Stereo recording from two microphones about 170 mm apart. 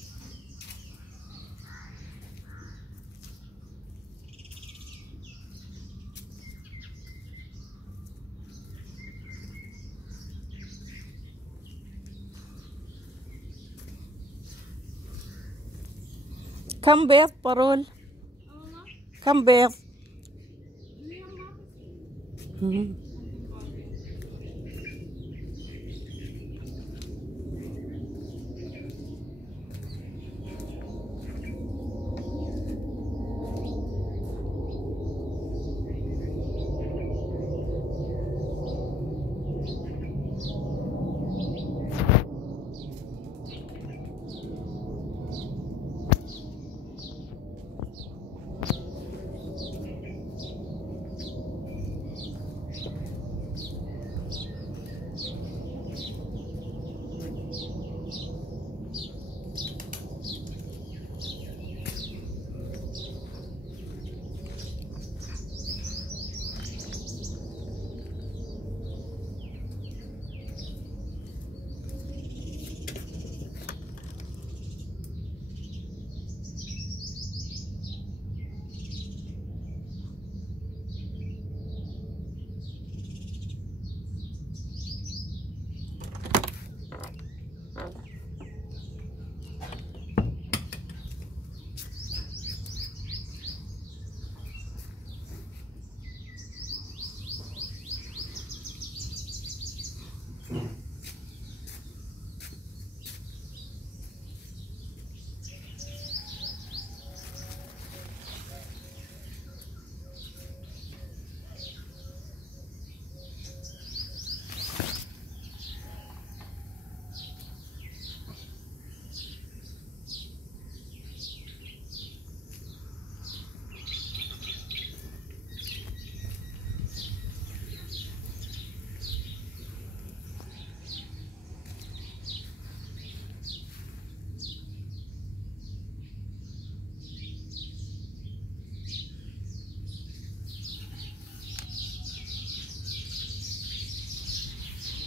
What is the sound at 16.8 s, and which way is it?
Speech, 30° right (ahead or behind).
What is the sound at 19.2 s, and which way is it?
Speech, 25° right (ahead or behind).